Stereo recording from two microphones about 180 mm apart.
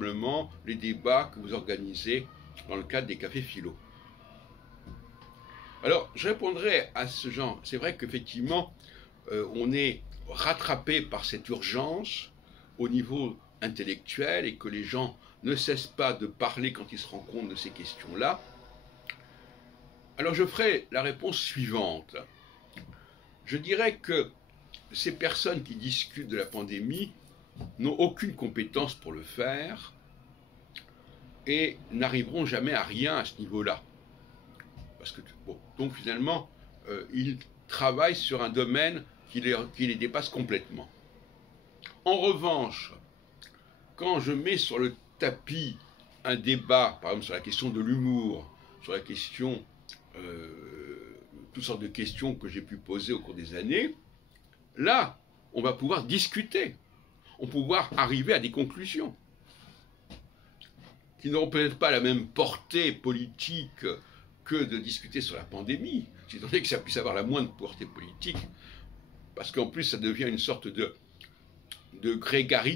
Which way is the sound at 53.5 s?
15° right (ahead or behind).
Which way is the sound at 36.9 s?
15° right (ahead or behind).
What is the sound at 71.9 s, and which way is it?
Speech, 20° right (ahead or behind).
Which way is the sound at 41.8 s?
15° right (ahead or behind).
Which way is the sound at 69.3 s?
20° right (ahead or behind).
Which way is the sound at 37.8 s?
20° right (ahead or behind).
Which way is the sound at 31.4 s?
20° right (ahead or behind).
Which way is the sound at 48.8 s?
20° right (ahead or behind).